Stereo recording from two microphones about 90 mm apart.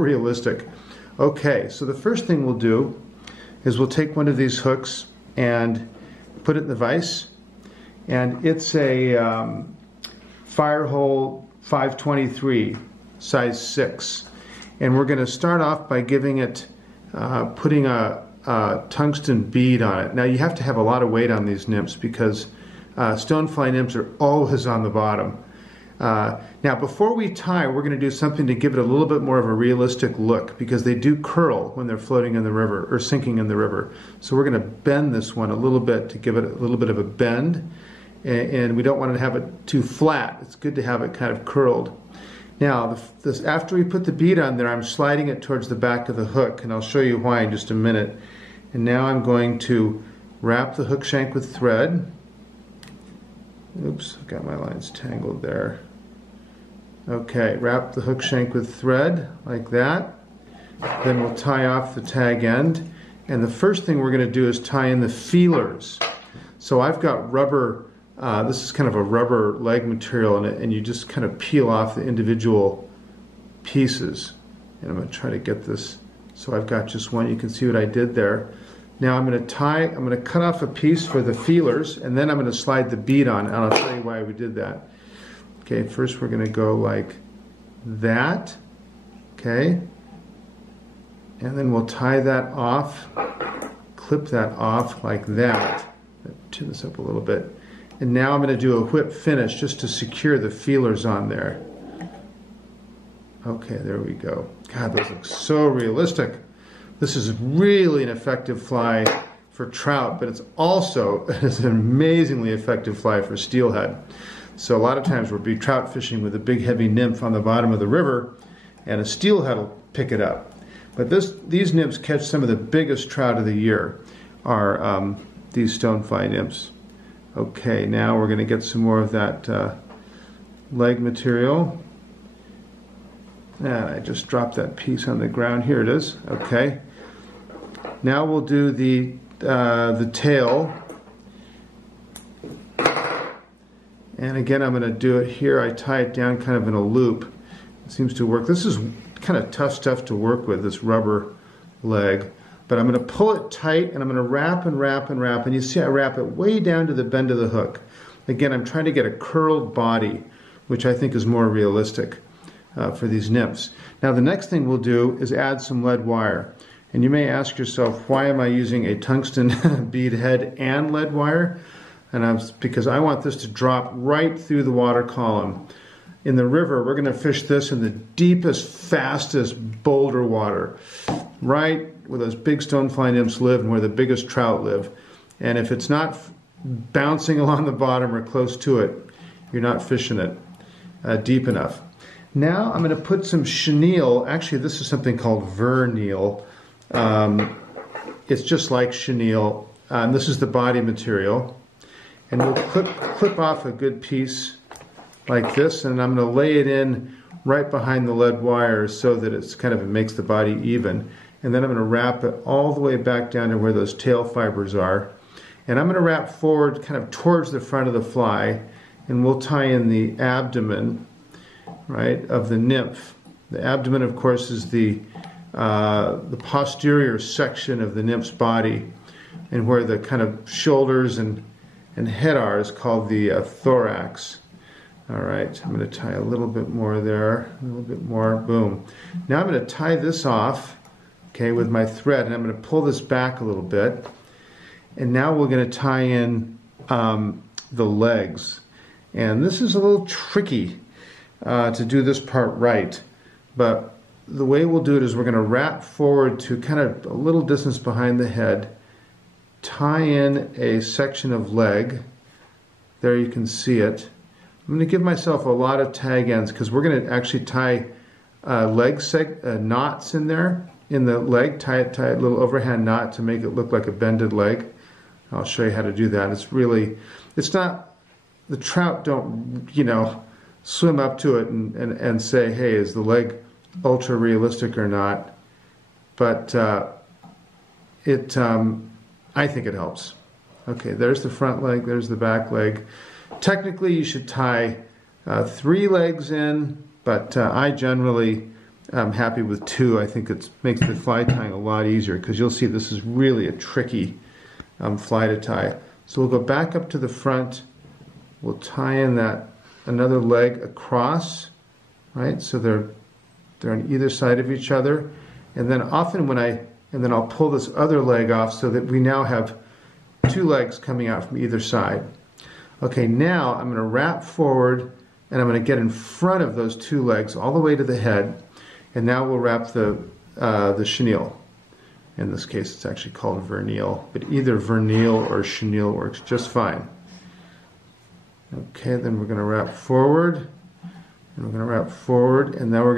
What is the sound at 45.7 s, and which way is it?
Speech, 5° right (ahead or behind).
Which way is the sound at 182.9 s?
Centre (ahead or behind).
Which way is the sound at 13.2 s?
Centre (ahead or behind).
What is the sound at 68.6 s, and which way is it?
Speech, 5° right (ahead or behind).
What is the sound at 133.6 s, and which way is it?
Speech, 15° right (ahead or behind).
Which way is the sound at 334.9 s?
20° right (ahead or behind).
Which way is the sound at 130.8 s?
15° right (ahead or behind).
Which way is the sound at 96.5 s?
5° right (ahead or behind).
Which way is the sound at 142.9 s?
20° left (ahead or behind).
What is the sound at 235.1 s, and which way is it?
Speech, centre (ahead or behind).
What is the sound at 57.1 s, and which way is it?
Speech, 5° right (ahead or behind).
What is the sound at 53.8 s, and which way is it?
Speech, 5° right (ahead or behind).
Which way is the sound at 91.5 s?
10° right (ahead or behind).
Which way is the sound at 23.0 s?
5° right (ahead or behind).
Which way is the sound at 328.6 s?
5° right (ahead or behind).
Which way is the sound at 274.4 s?
10° right (ahead or behind).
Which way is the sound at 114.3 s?
5° right (ahead or behind).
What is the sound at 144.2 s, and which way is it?
Speech, centre (ahead or behind).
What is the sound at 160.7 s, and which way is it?
Speech, centre (ahead or behind).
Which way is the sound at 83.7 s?
20° left (ahead or behind).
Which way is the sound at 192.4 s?
15° left (ahead or behind).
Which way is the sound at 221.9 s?
5° left (ahead or behind).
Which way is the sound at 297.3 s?
5° right (ahead or behind).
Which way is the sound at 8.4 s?
15° left (ahead or behind).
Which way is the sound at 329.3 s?
Centre (ahead or behind).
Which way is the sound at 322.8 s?
10° right (ahead or behind).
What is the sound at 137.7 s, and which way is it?
Speech, 15° right (ahead or behind).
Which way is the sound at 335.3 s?
5° right (ahead or behind).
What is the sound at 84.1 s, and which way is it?
Speech, 5° right (ahead or behind).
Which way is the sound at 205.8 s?
10° right (ahead or behind).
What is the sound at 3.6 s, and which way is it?
Speech, centre (ahead or behind).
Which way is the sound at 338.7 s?
5° right (ahead or behind).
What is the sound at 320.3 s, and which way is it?
Speech, 5° right (ahead or behind).